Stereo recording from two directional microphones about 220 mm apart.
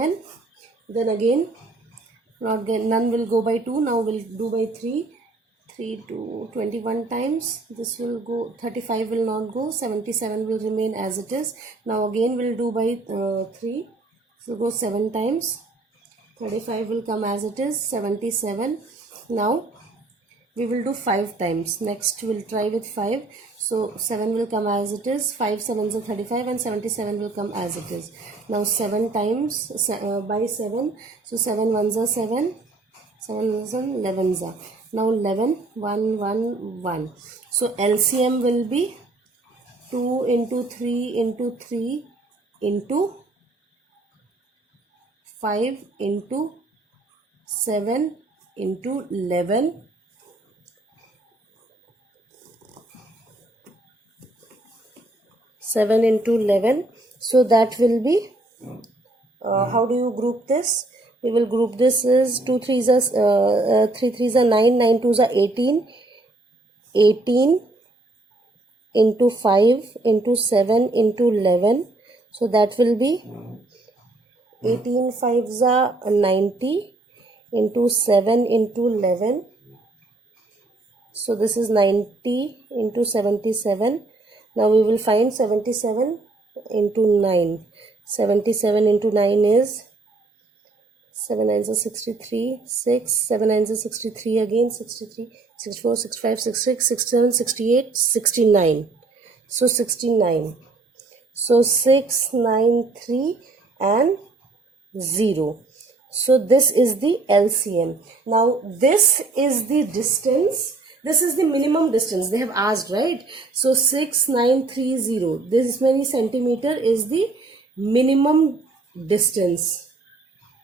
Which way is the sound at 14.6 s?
35° right (ahead or behind).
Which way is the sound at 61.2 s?
20° right (ahead or behind).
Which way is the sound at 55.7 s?
10° right (ahead or behind).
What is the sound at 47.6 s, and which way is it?
Speech, 35° right (ahead or behind).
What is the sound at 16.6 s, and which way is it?
A woman's voice, 35° right (ahead or behind).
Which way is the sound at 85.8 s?
35° right (ahead or behind).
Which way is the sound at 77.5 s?
25° right (ahead or behind).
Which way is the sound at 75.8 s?
20° right (ahead or behind).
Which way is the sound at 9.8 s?
35° right (ahead or behind).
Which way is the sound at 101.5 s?
25° right (ahead or behind).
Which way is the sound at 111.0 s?
20° right (ahead or behind).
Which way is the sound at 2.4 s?
35° right (ahead or behind).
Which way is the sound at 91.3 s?
30° right (ahead or behind).